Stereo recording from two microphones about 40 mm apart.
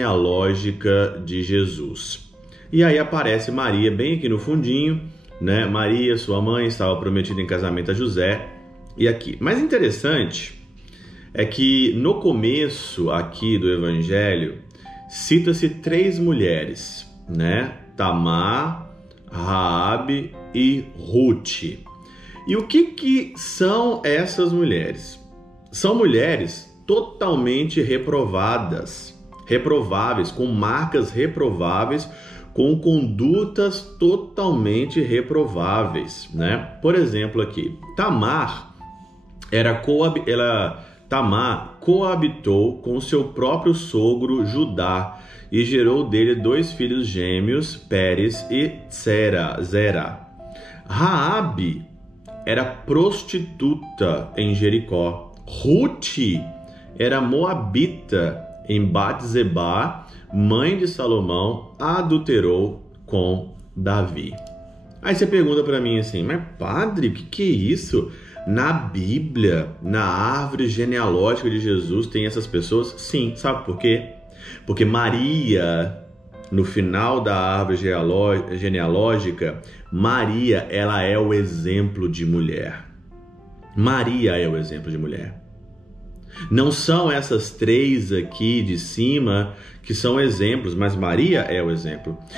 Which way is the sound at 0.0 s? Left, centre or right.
Left.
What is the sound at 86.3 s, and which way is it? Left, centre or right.
Speech, centre.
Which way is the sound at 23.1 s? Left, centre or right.
Centre.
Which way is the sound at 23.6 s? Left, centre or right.
Left.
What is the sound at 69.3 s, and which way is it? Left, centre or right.
Speech, centre.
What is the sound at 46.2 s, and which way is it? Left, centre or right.
Speech, left.